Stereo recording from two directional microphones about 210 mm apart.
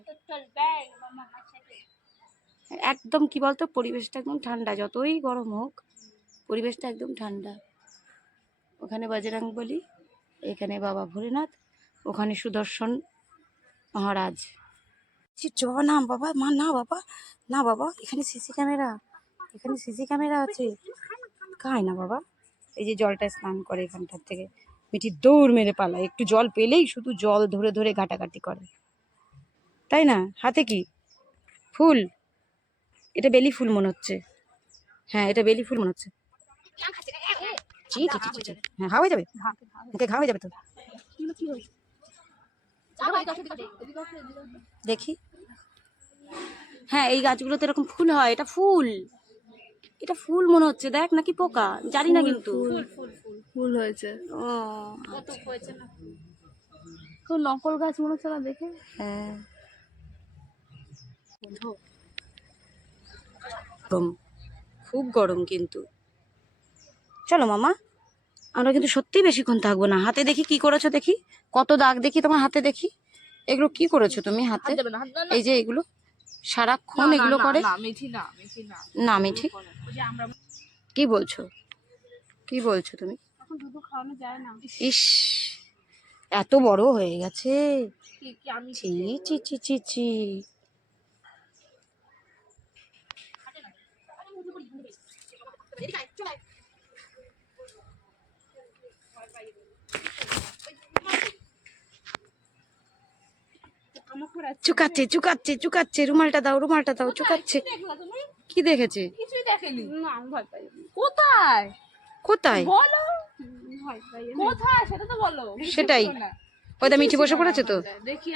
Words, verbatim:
একদম কি বলতো, পরিবেশটা একদম ঠান্ডা, যতই গরম হোক পরিবেশটা একদম ঠান্ডা। ওখানে বজরংবলী, এখানে বাবা ভোলেনাথ, ওখানে সুদর্শন মহারাজ। চ না বাবা, মা না বাবা, না বাবা, এখানে সিসি ক্যামেরা, এখানে সিসি ক্যামেরা আছে, খায় না বাবা। এই যে জলটা স্নান করে এখানটার থেকে, মিঠি দৌড় মেরে পালায়, একটু জল পেলেই শুধু জল ধরে ধরে ঘাটাঘাটি করে, তাই না? হাতে কি ফুল? এটা বেলি ফুল মনে হচ্ছে, হ্যাঁ এটা বেলি ফুল মনে হচ্ছে। হ্যাঁ ঘা হয়ে যাবে, ওকে ঘা হয়ে যাবে তো। দেখি, হ্যাঁ এই গাছগুলোতে এরকম ফুল হয়, এটা ফুল, এটা ফুল মনে হচ্ছে, দেখ নাকি পোকা জানি না, কিন্তু ফুল হয়েছে। ও তো নকল গাছ মনে হচ্ছে না দেখে। হ্যাঁ খুব গরম কিন্তু। চলো মামা, আমরা কিন্তু সত্যি বেশিক্ষণ থাকবো না। হাতে দেখি কি করেছো, দেখি কত দাগ, দেখি তোমার হাতে, দেখি এগুলো কি করেছো তুমি হাতে। এই যে এগুলো সারাক্ষণ এগুলো করে না মিঠি, কি বলছো, কি বলছো তুমি? ইস এত বড় হয়ে গেছে, ছি ছি ছি ছি ছি। চুকাচ্ছে চুকাচ্ছে চুকাচ্ছে, রুমালটা দাও, রুমালটা দাও, চুকাচ্ছে। কি দেখেছে? কিছুই দেখেনি। না আমি ভয় পাই। কোথায় কোথায় বলো, কোথায় সেটা তো বলো। সেটাই ওইটা মিঠি বসে পড়েছে তো, দেখি।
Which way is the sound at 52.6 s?
55° left (ahead or behind).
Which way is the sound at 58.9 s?
20° left (ahead or behind).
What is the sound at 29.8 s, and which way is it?
Speech, 5° left (ahead or behind).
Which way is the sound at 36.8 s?
45° left (ahead or behind).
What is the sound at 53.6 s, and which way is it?
Speech, 45° left (ahead or behind).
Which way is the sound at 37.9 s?
Centre (ahead or behind).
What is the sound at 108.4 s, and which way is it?
Speech, 5° right (ahead or behind).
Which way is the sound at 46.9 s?
5° left (ahead or behind).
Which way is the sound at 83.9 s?
25° left (ahead or behind).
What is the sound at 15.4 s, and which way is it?
Speech, 5° left (ahead or behind).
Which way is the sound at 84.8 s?
Centre (ahead or behind).